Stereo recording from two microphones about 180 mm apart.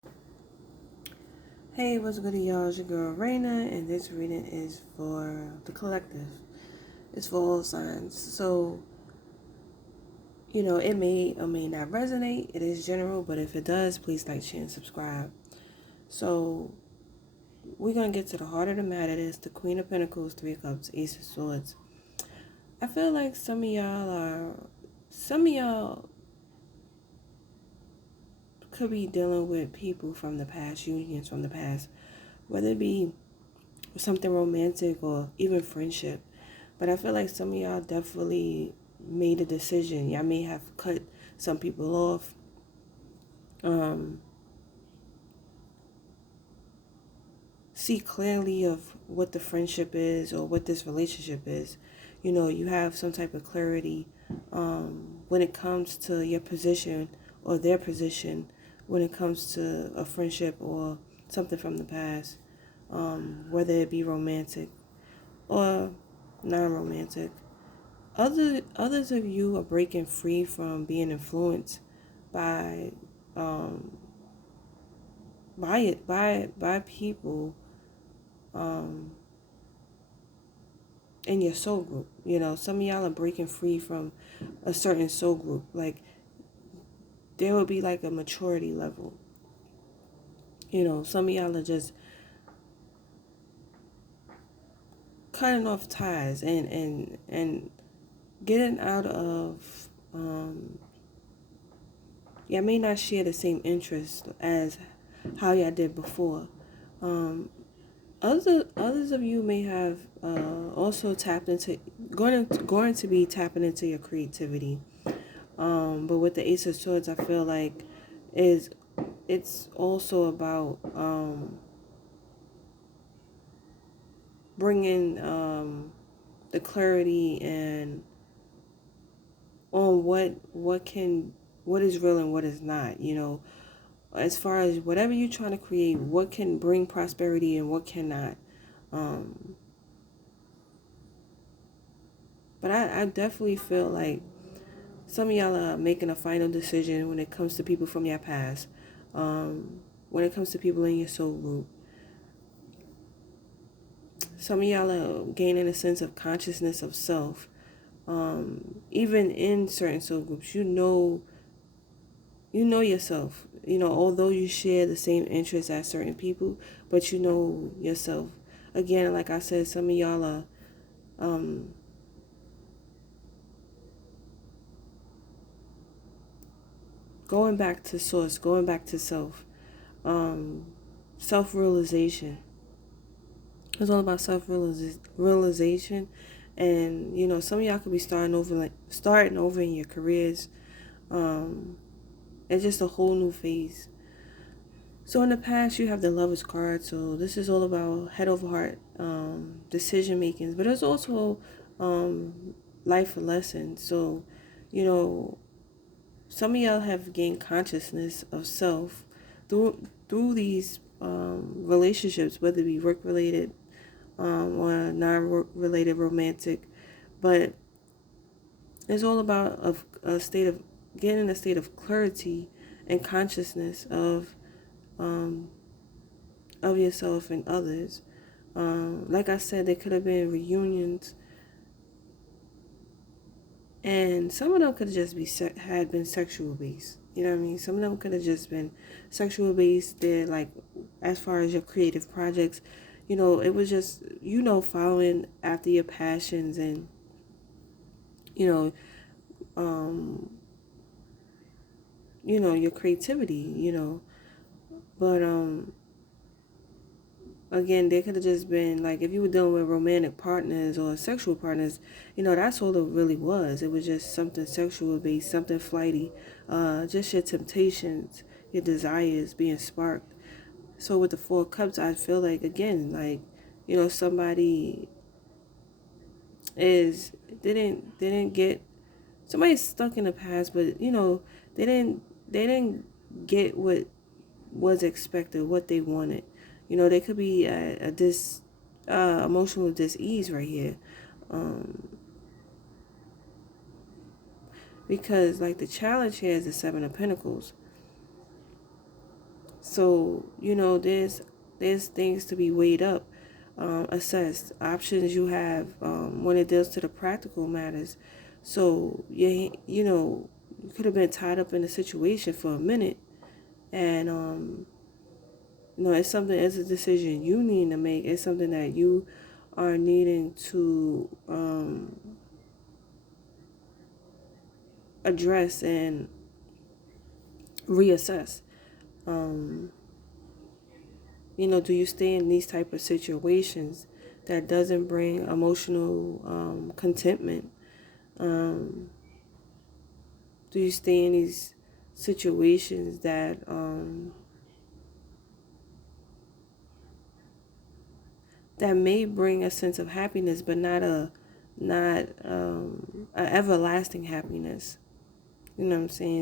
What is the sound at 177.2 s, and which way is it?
Speech, 45° left (ahead or behind).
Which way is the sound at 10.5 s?
20° left (ahead or behind).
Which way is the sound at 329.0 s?
50° left (ahead or behind).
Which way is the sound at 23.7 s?
35° left (ahead or behind).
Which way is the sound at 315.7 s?
55° left (ahead or behind).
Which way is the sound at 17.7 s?
35° left (ahead or behind).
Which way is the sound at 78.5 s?
40° left (ahead or behind).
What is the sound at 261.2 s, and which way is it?
Speech, 60° left (ahead or behind).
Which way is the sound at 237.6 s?
50° left (ahead or behind).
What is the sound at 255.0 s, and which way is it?
Speech, 55° left (ahead or behind).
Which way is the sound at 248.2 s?
60° left (ahead or behind).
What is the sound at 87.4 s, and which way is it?
Speech, 40° left (ahead or behind).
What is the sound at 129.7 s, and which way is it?
Speech, 40° left (ahead or behind).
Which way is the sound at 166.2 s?
40° left (ahead or behind).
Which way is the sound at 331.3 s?
55° left (ahead or behind).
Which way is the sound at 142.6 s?
40° left (ahead or behind).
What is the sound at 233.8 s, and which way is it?
Speech, 50° left (ahead or behind).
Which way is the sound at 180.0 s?
45° left (ahead or behind).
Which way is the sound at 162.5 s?
45° left (ahead or behind).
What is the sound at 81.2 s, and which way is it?
Speech, 35° left (ahead or behind).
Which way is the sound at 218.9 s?
60° left (ahead or behind).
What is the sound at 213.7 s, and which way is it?
Speech, 50° left (ahead or behind).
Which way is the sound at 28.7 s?
35° left (ahead or behind).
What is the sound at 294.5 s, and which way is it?
Speech, 55° left (ahead or behind).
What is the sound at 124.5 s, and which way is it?
Speech, 45° left (ahead or behind).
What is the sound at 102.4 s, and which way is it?
A woman's voice, 40° left (ahead or behind).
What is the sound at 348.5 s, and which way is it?
A woman's voice, 55° left (ahead or behind).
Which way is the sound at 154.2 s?
45° left (ahead or behind).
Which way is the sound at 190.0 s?
45° left (ahead or behind).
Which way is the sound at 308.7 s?
55° left (ahead or behind).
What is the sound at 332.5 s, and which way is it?
A woman's voice, 55° left (ahead or behind).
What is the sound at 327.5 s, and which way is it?
Speech, 55° left (ahead or behind).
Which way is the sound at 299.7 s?
55° left (ahead or behind).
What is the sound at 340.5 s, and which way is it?
A woman's voice, 60° left (ahead or behind).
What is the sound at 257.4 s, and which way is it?
Speech, 55° left (ahead or behind).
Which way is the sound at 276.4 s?
55° left (ahead or behind).